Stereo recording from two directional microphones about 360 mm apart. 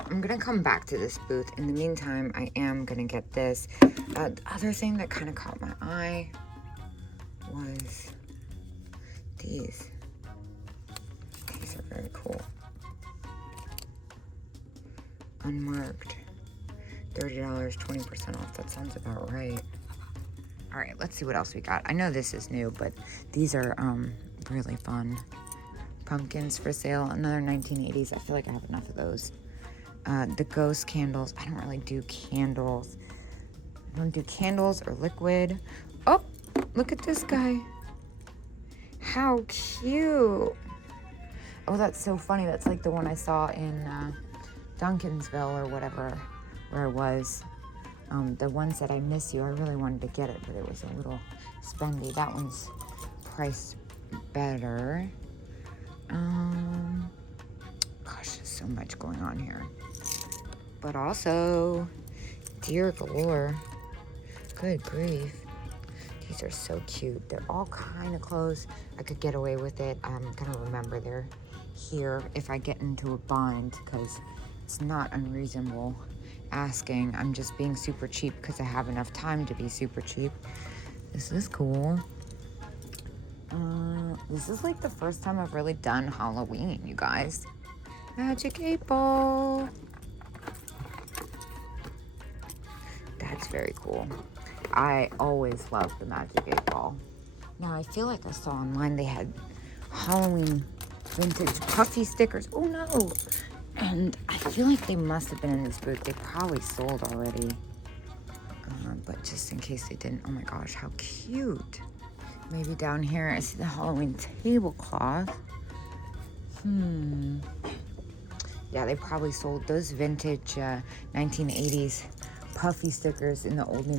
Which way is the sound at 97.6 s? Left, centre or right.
Centre.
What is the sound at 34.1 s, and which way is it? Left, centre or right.
Speech, centre.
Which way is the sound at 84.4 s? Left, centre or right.
Centre.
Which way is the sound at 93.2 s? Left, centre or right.
Centre.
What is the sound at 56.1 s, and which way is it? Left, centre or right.
Speech, centre.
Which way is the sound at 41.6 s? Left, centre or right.
Centre.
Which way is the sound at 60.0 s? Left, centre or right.
Centre.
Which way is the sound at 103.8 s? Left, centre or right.
Centre.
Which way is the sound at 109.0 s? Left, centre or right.
Centre.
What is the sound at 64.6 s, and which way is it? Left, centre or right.
Speech, centre.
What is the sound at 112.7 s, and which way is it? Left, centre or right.
Speech, centre.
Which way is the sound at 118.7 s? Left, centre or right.
Centre.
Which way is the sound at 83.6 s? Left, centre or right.
Centre.